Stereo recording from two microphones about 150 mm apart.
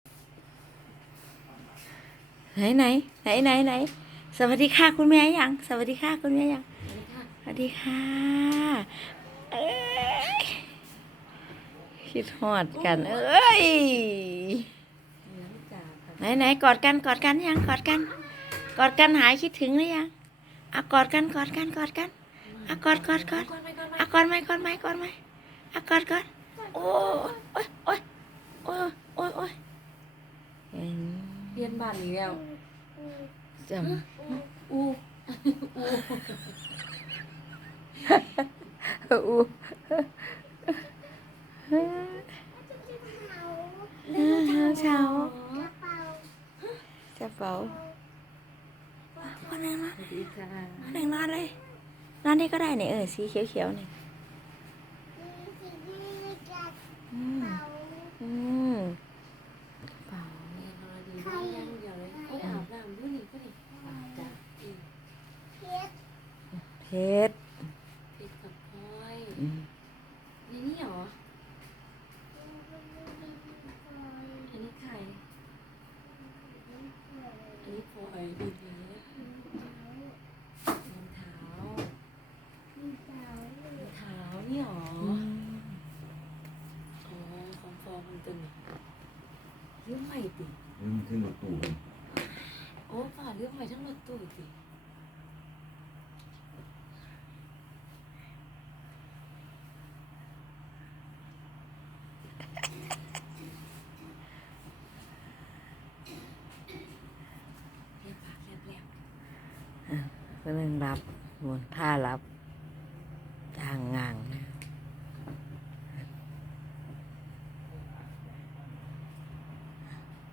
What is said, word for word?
ไหนไหนไหนไหนไหนสวัสดีค่ะคุณแม่ยังสวัสดีค่ะคุณแม่ยังสวัสดีค่ะเอ้ยคิดฮอดกันเอ้ยไหนไหนกอดกันกอดกันยังกอดกันกอดกันหายคิดถึงหรือยังอ่ะกอดกันกอดกันกอดกันอ่ะกอดกอดกอดอ่ะกอดไหมกอดไหมกอดไหมอ่ะกอดกอดโอ้โอ้ยโอ้ยโอ้ยโอ้ยโอ้ยเรียนบ้านนี้แล้วจำอู้อู้เช้าจะเป่าคนหนึ่งนะคนหนึ่งนอนเลยนอนนี่ก็ได้เนี่ยเออสีเขียวๆนี่อืมอืมเป่าใครยังเดี๋ยวเลยโอ้ยอาบน้ำดูนี่ก็ดิจ้ะเพชรเพชรกับพลอยนี่นี่หรออันนี้ใครอันนี้พลอยดีเพชรรองเท้ารองเท้านี่หรออ๋อของฟอมันตึงเรื่องใหม่ติเรื่องขึ้นรถตู้โอ้ฝ่าเรื่องใหม่ทั้งรถตู้ติก็เรื่องรับบนท่ารับทางงานนะ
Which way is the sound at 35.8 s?
15° left (ahead or behind).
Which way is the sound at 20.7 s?
Centre (ahead or behind).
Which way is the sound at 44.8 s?
10° left (ahead or behind).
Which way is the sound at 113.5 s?
10° left (ahead or behind).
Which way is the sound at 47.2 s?
5° left (ahead or behind).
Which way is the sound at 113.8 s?
10° left (ahead or behind).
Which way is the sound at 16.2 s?
Centre (ahead or behind).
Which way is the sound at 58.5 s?
25° left (ahead or behind).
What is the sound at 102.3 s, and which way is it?
Dog, 10° left (ahead or behind).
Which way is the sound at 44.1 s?
5° left (ahead or behind).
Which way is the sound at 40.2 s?
15° left (ahead or behind).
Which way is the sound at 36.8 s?
20° left (ahead or behind).